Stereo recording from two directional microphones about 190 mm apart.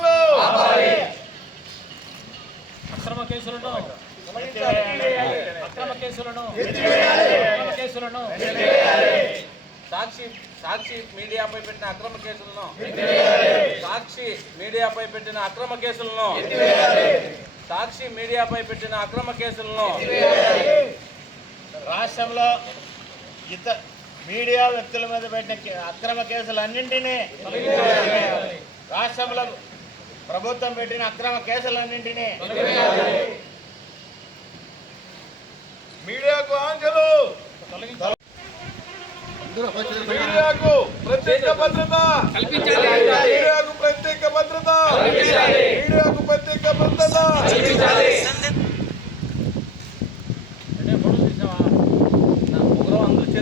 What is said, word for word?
అక్రమ కేసులను అక్రమ కేసులను అక్రమ కేసులను సాక్షి సాక్షి మీడియాపై పెట్టిన అక్రమ కేసులను సాక్షి మీడియాపై పెట్టిన అక్రమ కేసులను సాక్షి మీడియాపై పెట్టిన అక్రమ కేసులను రాష్ట్రంలో ఇతర మీడియా వ్యక్తుల మీద పెట్టిన అక్రమ కేసులన్నింటినీ రాష్ట్రంలో ప్రభుత్వం పెట్టిన అక్రమ కేసులన్నింటినీ మీడియాకు ఆంక్షలు మీడియాకు ప్రత్యేక భద్రత మీడియాకు ప్రత్యేక భద్రత మీడియాకు ప్రత్యేక భద్రత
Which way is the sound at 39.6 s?
25° right (ahead or behind).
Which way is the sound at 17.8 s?
10° right (ahead or behind).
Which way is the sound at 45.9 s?
20° left (ahead or behind).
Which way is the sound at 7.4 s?
5° right (ahead or behind).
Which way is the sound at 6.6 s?
10° left (ahead or behind).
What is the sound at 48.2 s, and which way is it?
Music, 15° left (ahead or behind).